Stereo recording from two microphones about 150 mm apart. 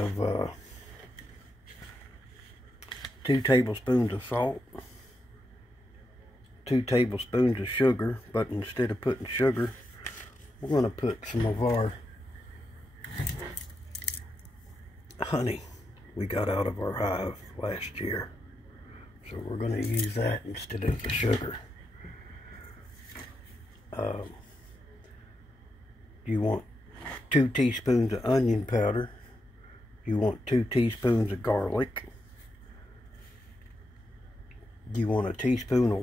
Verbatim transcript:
of uh, two tablespoons of salt, two tablespoons of sugar, but instead of putting sugar, we're going to put some of our honey we got out of our hive last year. So we're going to use that instead of the sugar. Um, you want two teaspoons of onion powder. You want two teaspoons of garlic. You want a teaspoon of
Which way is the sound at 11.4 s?
35° left (ahead or behind).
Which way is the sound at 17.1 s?
40° left (ahead or behind).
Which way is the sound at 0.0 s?
20° left (ahead or behind).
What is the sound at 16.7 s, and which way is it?
Speech, 25° left (ahead or behind).